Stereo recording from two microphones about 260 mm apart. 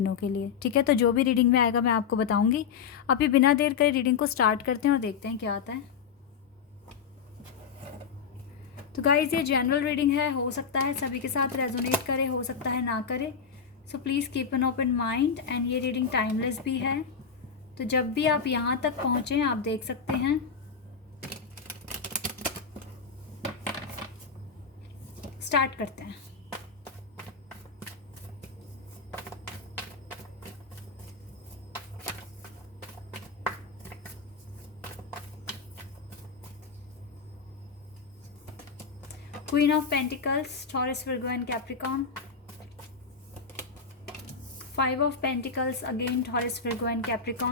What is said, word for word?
के लिए, ठीक है। तो जो भी रीडिंग में आएगा मैं आपको बताऊंगी। अभी बिना देर करे रीडिंग को स्टार्ट करते हैं और देखते हैं क्या आता है। तो गाइज ये जनरल रीडिंग है, हो सकता है सभी के साथ रेजोनेट करे, हो सकता है ना करे। So please keep an open mind. And ये रीडिंग टाइमलेस भी है, तो जब भी आप यहाँ तक पहुँचें आप देख सकते हैं। स्टार्ट करते हैं। Queen of Pentacles, Taurus, Virgo and Capricorn. Five of Pentacles, again Taurus, Virgo and Capricorn.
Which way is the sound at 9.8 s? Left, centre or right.
Left.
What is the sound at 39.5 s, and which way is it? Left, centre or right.
A woman's voice, left.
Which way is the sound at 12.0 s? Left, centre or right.
Left.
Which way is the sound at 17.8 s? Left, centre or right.
Left.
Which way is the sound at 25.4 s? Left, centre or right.
Left.